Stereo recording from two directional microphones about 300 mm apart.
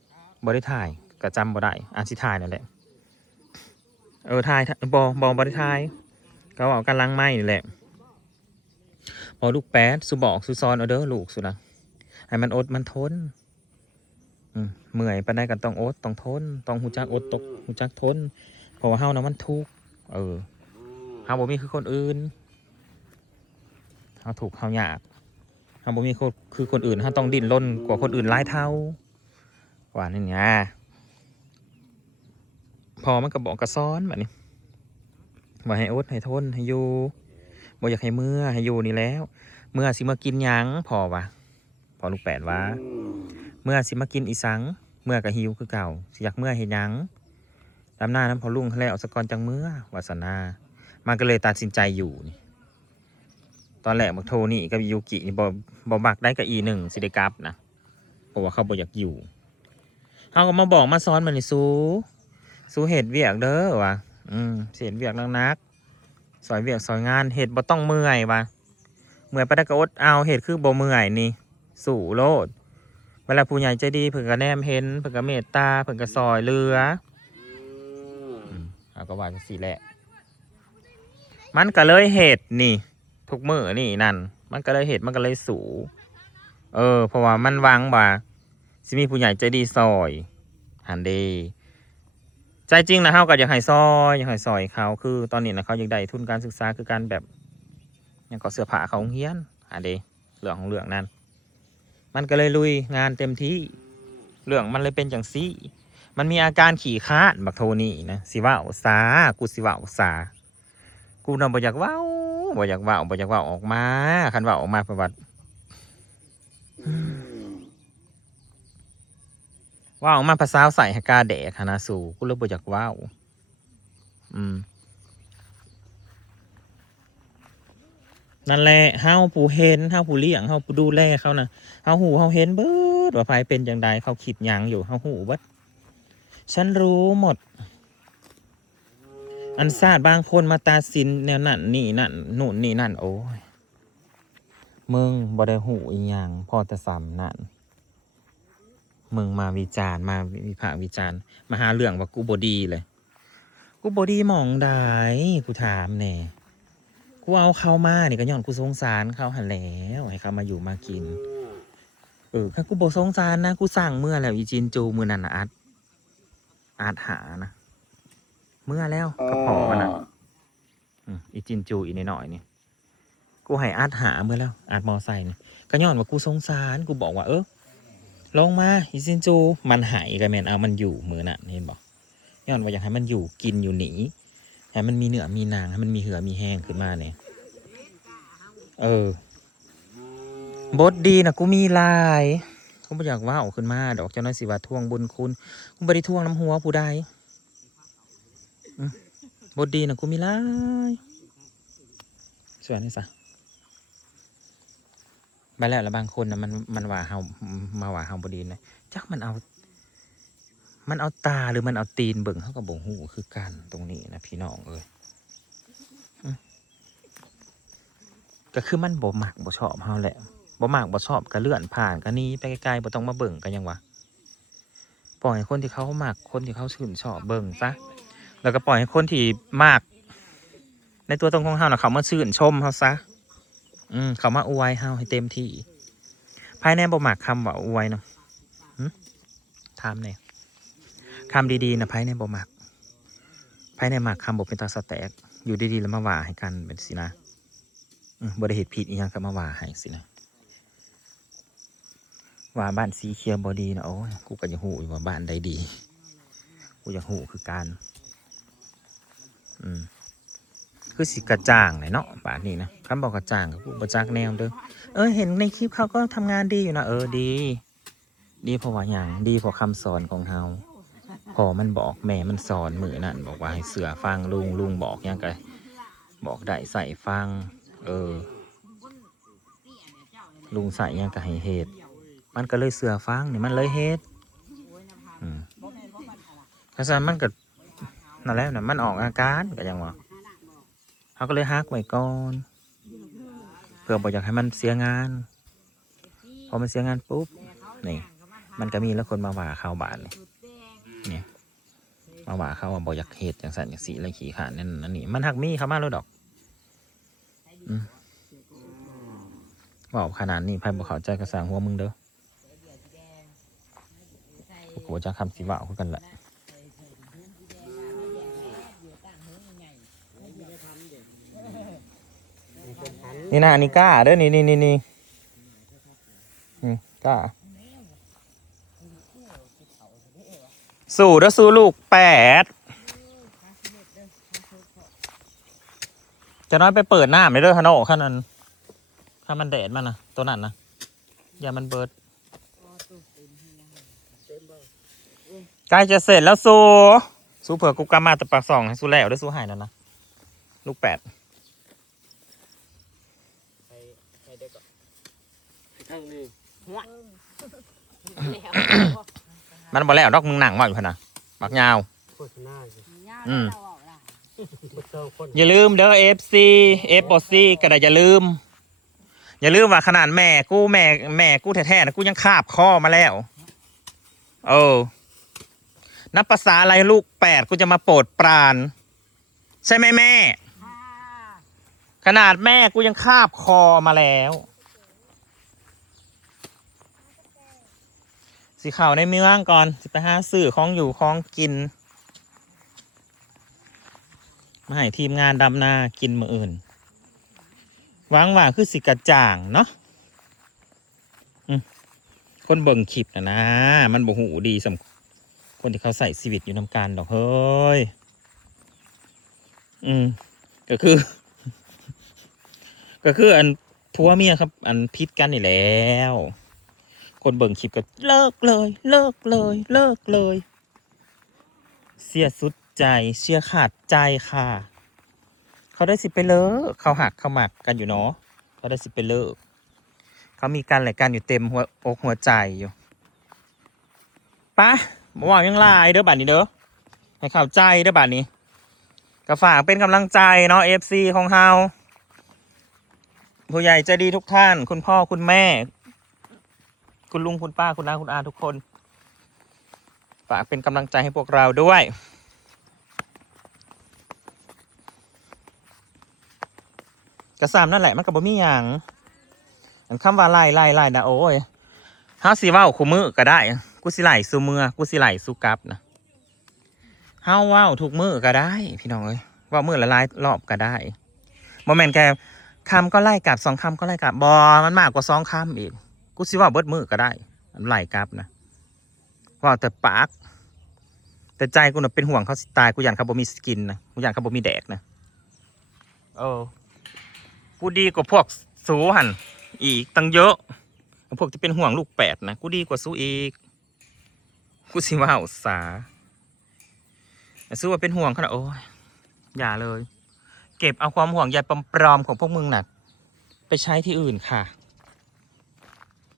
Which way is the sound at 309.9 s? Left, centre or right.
Centre.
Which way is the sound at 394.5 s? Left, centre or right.
Left.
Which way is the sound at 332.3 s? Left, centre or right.
Centre.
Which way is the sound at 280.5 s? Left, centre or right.
Centre.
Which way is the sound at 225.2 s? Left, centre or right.
Centre.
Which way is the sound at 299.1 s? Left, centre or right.
Centre.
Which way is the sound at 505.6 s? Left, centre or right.
Centre.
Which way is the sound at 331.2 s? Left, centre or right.
Centre.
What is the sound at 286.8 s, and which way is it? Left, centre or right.
Speech, centre.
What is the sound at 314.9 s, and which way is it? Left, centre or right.
Speech, centre.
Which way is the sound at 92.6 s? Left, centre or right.
Centre.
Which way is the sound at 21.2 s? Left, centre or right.
Centre.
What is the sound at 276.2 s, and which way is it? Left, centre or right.
Speech, centre.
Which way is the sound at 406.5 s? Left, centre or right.
Left.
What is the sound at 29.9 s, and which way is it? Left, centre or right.
Speech, centre.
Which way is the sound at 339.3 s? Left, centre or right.
Left.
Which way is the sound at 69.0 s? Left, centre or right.
Centre.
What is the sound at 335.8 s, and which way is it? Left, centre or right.
Walk, left.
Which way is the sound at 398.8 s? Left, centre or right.
Left.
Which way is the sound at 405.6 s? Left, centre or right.
Right.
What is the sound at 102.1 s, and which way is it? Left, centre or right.
A man's voice, centre.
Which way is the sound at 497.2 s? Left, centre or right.
Centre.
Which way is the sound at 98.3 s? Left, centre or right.
Centre.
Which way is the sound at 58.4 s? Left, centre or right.
Centre.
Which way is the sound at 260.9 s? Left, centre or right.
Centre.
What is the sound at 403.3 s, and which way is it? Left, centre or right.
Speech, left.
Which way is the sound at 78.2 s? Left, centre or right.
Centre.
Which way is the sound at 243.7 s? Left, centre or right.
Centre.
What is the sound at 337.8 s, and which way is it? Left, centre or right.
Speech, centre.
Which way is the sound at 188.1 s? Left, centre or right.
Left.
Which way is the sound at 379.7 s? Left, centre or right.
Centre.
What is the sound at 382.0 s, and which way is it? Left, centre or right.
Speech, centre.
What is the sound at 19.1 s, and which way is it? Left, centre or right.
Speech, centre.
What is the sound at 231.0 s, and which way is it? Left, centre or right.
Speech, centre.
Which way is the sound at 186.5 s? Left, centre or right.
Left.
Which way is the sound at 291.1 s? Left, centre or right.
Centre.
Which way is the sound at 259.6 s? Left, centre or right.
Centre.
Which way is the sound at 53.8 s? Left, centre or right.
Centre.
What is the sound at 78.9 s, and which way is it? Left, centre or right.
Speech, centre.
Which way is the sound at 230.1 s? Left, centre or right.
Centre.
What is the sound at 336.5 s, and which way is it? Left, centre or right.
Speech, left.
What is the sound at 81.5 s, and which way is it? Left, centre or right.
A man's voice, centre.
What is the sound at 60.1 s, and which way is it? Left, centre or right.
Speech, centre.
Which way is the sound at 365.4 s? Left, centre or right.
Centre.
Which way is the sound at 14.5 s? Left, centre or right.
Centre.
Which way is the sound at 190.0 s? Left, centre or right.
Right.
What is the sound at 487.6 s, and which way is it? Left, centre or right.
Speech, centre.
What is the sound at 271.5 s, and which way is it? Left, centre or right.
Speech, centre.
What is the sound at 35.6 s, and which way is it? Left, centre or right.
Speech, centre.